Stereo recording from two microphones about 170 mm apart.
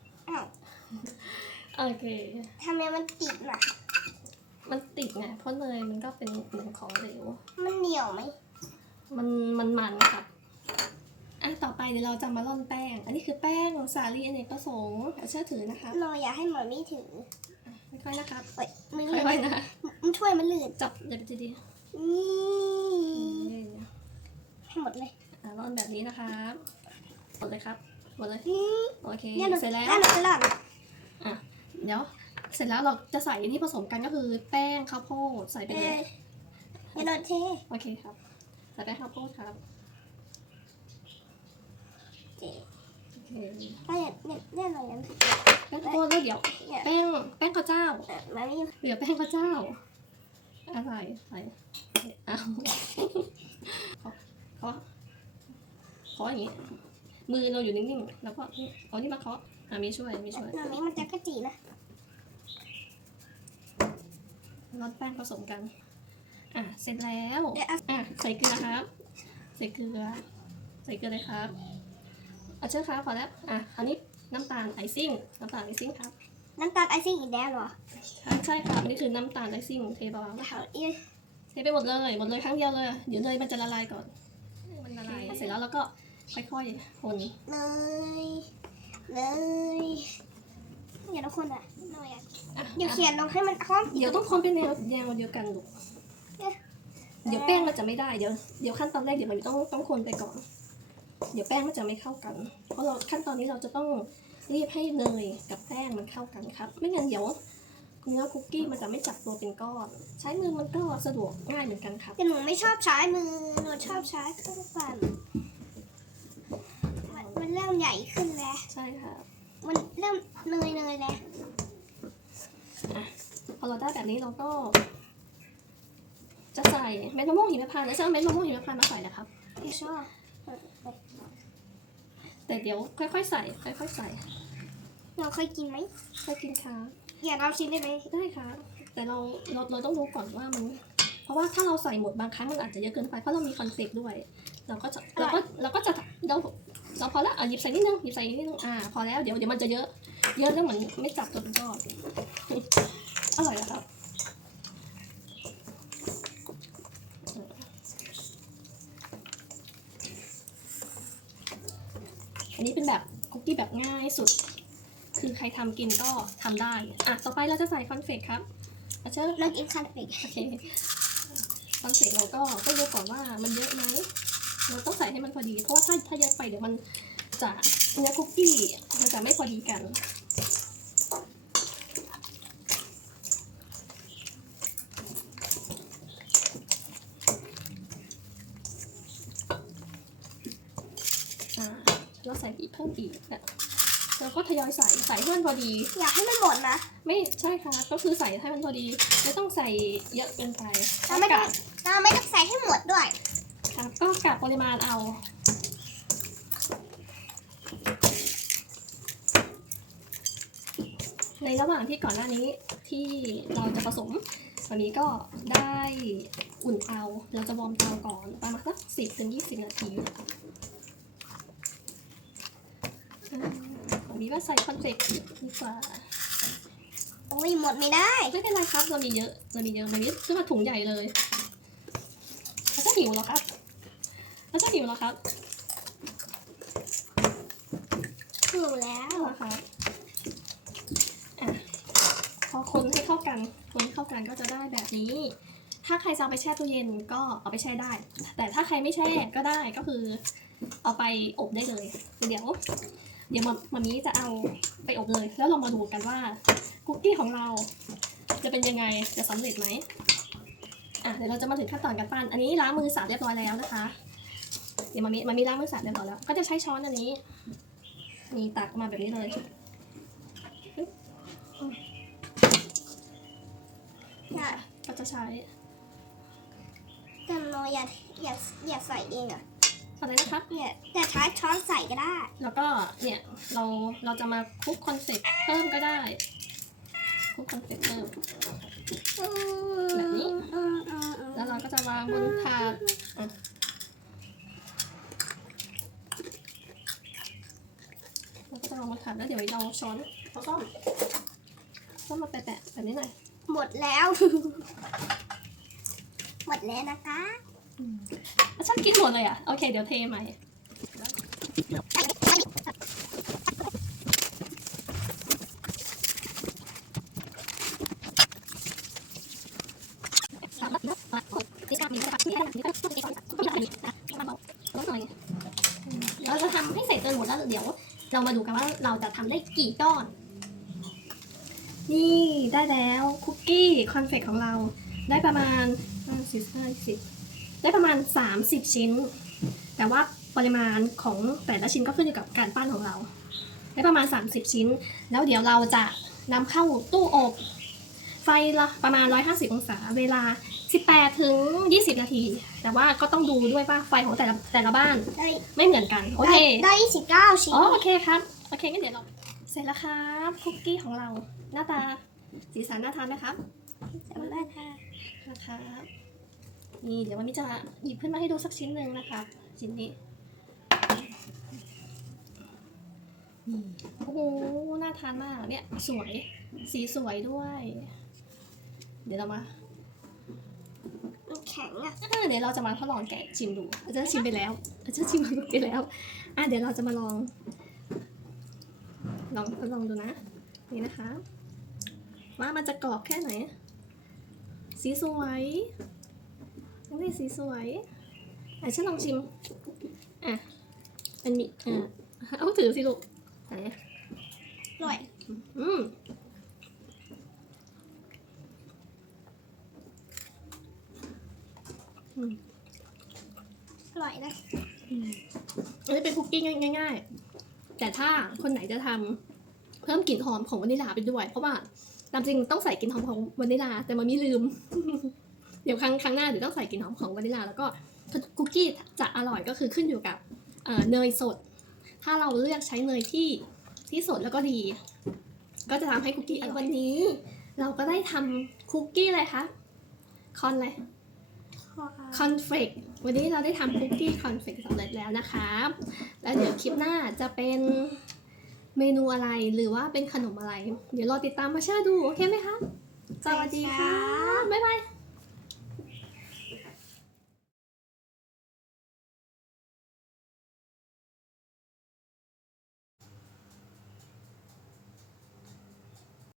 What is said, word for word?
อ้าวโอเคทำไมมันติดน่ะมันติดไงเพราะเนยมันก็เป็นหนึ่งของเหลวมันเหนียวไหมมันมันมันครับอ่ะต่อไปเดี๋ยวเราจะมาร่อนแป้งอันนี้คือแป้งของสาลีอเนกประสงค์เอาเชื่อถือนะคะเราอยากให้หมอมี่ถือไม่ค่อยนะครับเอ้ยไม่ลื่นค่อยๆนะมันช่วยมันลื่นจับอย่าไปดีนี่ให้หมดเลยอ่ะร่อนแบบนี้นะครับหมดเลยครับหมดเลยโอเคเสร็จแล้วอ่ะเดี๋ยวเสร็จแล้วเราจะใส่นี่ผสมกันก็คือแป้งข้าวโพดใส่ไปเลยอย่าโดนเทโอเคครับใส่แป้งข้าวโพดครับโอเคก็เนี่ยเนี่ยอะไรนั้นแป้งข้าวโพดแล้วเดี๋ยวแป้งแป้งข้าวเจ้าเหลือแป้งข้าวเจ้าอะไรใส่เอาขอขอขออย่างนี้มือเราอยู่นิ่งๆแล้วก็เอานี่มาเคาะอ่ะมีช่วยมีช่วยอันนี้มันจะกระจีนะร่อนแป้งผสมกันอ่ะเสร็จแล้วอ่ะใส่เกลือครับใส่เกลือใส่เกลือเลยครับเอาเชื่อครับพอแล้วอ่ะคราวนี้น้ำตาลไอซิ่งน้ำตาลไอซิ่งครับน้ำตาลไอซิ่งอีกแล้วเหรอใช่ใช่ครับนี่คือน้ำตาลไอซิ่งเทเบาๆนะคะเทไปหมดเลยหมดเลยครั้งเดียวเลยเดี๋ยวเนยมันจะละลายก่อนมันละลายเสร็จแล้วเราก็ค่อยๆคนเลยเลยอย่าต้องคนอ่ะหน่อยอ่ะเดี๋ยวเขียนลงให้มันคล่องเดี๋ยวต้องคนเป็นแนวแนวเดียวกันลูกเดี๋ยวแป้งมันจะไม่ได้เดี๋ยวเดี๋ยวขั้นตอนแรกเดี๋ยวมันต้องต้องคนไปก่อนเดี๋ยวแป้งมันจะไม่เข้ากันเพราะเราขั้นตอนนี้เราจะต้องรีบให้เนยกับแป้งมันเข้ากันครับไม่งั้นเดี๋ยวเนื้อคุกกี้มันจะไม่จับตัวเป็นก้อนใช้มือมันก็สะดวกง่ายเหมือนกันครับแต่หนูไม่ชอบใช้มือหนูชอบใช้เครื่องปั่นมันเริ่มใหญ่ขึ้นแล้วใช่ค่ะมันเริ่มเนยเนยแล้วอ่ะพอเราได้แบบนี้เราก็จะใส่เม็ดมะม่วงหิมพานต์แล้วจะเอาเม็ดมะม่วงหิมพานต์มาใส่นะครับที่ชอบแต่เดี๋ยวค่อยๆใส่ค่อยๆใส่เราเคยกินไหมเคยกินค่ะอยากลองชิมได้ไหมได้ค่ะแต่เราเราเราต้องรู้ก่อนว่ามันเพราะว่าถ้าเราใส่หมดบางครั้งมันอาจจะเยอะเกินไปเพราะเรามีคอนเฟกต์ด้วยเราก็จะเราก็เราก็จะเราเราพอแล้วอ่ะหยิบใส่นิดนึงหยิบใส่นิดนึงอ่าพอแล้วเดี๋ยวเดี๋ยวมันจะเยอะเยอะแล้วเหมือนไม่จับตัวเป็นก้อนอร่อยนะครับอันนี้เป็นแบบคุกกี้แบบง่ายสุดคือใครทำกินก็ทำได้อ่ะต่อไปเราจะใส่คอนเฟกต์ครับอาเชิญเรากินคอนเฟกต์โอเคคอนเฟกต์เราก็ต้องดูก่อนว่ามันเยอะไหมเราต้องใส่ให้มันพอดีเพราะว่าถ้าถ้าเยอะไปเดี๋ยวมันจะเนื้อคุกกี้มันจะไม่พอดีกันเราใส่อีกเพิ่มอีกนะเราก็ทยอยใส่ใส่ให้มันพอดีอยากให้มันหมดนะไม่ใช่ค่ะก็คือใส่ให้มันพอดีไม่ต้องใส่เยอะเกินไปเราไม่ต้องเราไม่ต้องใส่ให้หมดด้วยครับก็กะปริมาณเอาในระหว่างที่ก่อนหน้านี้ที่เราจะผสมวันนี้ก็ได้อุ่นเตาเราจะวอร์มเตาก่อนประมาณสักสิบถึงยี่สิบนาทีมีว่าใส่คอนเฟกต์ดีกว่าโอ้ยหมดไม่ได้ไม่เป็นไรครับเรามีเยอะเรามีเยอะแบบนี้ซื้อมาถุงใหญ่เลยถ้าหิวหรอครับ แล้วก็หิวแล้วครับหิวแล้วครับอ่ะพอคนให้เข้ากันคนให้เข้ากันก็จะได้แบบนี้ถ้าใครจะเอาไปแช่ตู้เย็นก็เอาไปแช่ได้แต่ถ้าใครไม่แช่ก็ได้ก็คือเอาไปอบได้เลยเดี๋ยวเดี๋ยวมามีจะเอาไปอบเลยแล้วเรามาดูกันว่าคุกกี้ของเราจะเป็นยังไงจะสำเร็จไหมอ่ะเดี๋ยวเราจะมาถึงขั้นตอนการปั้นอันนี้ล้างมือสะอาดเรียบร้อยแล้วนะคะเดี๋ยวมามีมามีล้างมือสะอาดเรียบร้อยแล้วก็จะใช้ช้อนอันนี้นี่ตักมาแบบนี้เลยก็จะใช้แต่เราอย่าอย่าอย่าใส่เองอ่ะอะไรนะครับเนี่ยแต่ใช้ช้อนใส่ก็ได้แล้วก็เนี่ยเราเราจะมาคลุกคอนเฟกต์เพิ่มก็ได้คลุกคอนเฟกต์เพิ่มแบบนี้แล้วเราก็จะวางบนถาดเราก็จะวางบนถาดแล้วเดี๋ยวเราช้อนเอาส้อมส้อมมาแปะๆแบบนี้หน่อยหมดแล้วหมดแล้วนะคะฉันกินหมดเลยอ่ะโอเคเดี๋ยวเทใหม่เราจะทำให้เสร็จจนหมดแล้วเดี๋ยวเรามาดูกันว่าเราจะทำได้กี่ก้อนนี่ได้แล้วคุกกี้คอนเฟกต์ของเราได้ประมาณสิบห้าสิบได้ประมาณสามสิบชิ้นแต่ว่าปริมาณของแต่ละชิ้นก็ขึ้นอยู่กับการปั้นของเราได้ประมาณสามสิบชิ้นแล้วเดี๋ยวเราจะนำเข้าตู้อบไฟละประมาณหนึ่งร้อยห้าสิบองศาเวลาสิบแปดถึงยี่สิบนาทีแต่ว่าก็ต้องดูด้วยว่าไฟของแต่ละแต่ละบ้านไม่เหมือนกันโอเคได้ยี่สิบเก้าชิ้นอ๋อโอเคครับโอเคงั้นเดี๋ยวเราเสร็จแล้วครับคุกกี้ของเราหน้าตาสีสันน่าทานไหมครับน่าทานนะครับนี่เดี๋ยววันนี้จะหยิบขึ้นมาให้ดูสักชิ้นหนึ่งนะคะชิ้นนี้โอ้โหน่าทานมากเนี่ยสวยสีสวยด้วยเดี๋ยวเรามาแข็งอ่ะเดี๋ยวเราจะมาทดลองแกะชิมดูอาจารย์ชิมไปแล้วอาจารย์ชิมไปแล้วอ่ะเดี๋ยวเราจะมาลองลองทดลองดูนะนี่นะคะว่ามันจะกรอบแค่ไหนสีสวยนี่สีสวยอ่ะฉันลองชิมอ่ะมันมีอ่ะเอาถือสิลูกไหนอร่อยอืมอร่อยนะอันนี้เป็นคุกกี้ง่ายๆแต่ถ้าคนไหนจะทำเพิ่มกลิ่นหอมของวานิลลาไปด้วยเพราะว่าตามจริงต้องใส่กลิ่นหอมของวานิลลาแต่มันไม่ลืมเดี๋ยวครั้งครั้งหน้าเดี๋ยวต้องใส่กลิ่นหอมของวานิลลาแล้วก็คุกกี้จะอร่อยก็คือขึ้นอยู่กับเนยสดถ้าเราเลือกใช้เนยที่ที่สดแล้วก็ดีก็จะทำให้คุกกี้อร่อยวันนี้เราก็ได้ทำคุกกี้อะไรคะคอนอะไรคอนเฟกต์วันนี้เราได้ทำคุกกี้คอนเฟกต์สำเร็จแล้วนะคะแล้วเดี๋ยวคลิปหน้าจะเป็นเมนูอะไรหรือว่าเป็นขนมอะไรเดี๋ยวรอติดตามมาเชื่อดูโอเคไหมคะสวัสดีค่ะบ๊ายบาย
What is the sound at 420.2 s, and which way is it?
A woman's voice, 30° left (ahead or behind).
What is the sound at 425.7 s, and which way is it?
A woman's voice, 30° left (ahead or behind).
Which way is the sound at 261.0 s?
30° left (ahead or behind).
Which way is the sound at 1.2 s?
25° left (ahead or behind).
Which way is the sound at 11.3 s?
30° left (ahead or behind).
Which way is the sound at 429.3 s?
25° left (ahead or behind).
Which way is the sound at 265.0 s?
35° left (ahead or behind).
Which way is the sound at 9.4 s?
25° left (ahead or behind).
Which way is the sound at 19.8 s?
10° left (ahead or behind).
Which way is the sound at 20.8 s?
30° left (ahead or behind).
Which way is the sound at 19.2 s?
30° left (ahead or behind).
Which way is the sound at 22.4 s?
10° left (ahead or behind).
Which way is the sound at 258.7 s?
30° left (ahead or behind).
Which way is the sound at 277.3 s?
15° left (ahead or behind).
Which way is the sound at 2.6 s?
15° left (ahead or behind).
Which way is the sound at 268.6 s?
25° left (ahead or behind).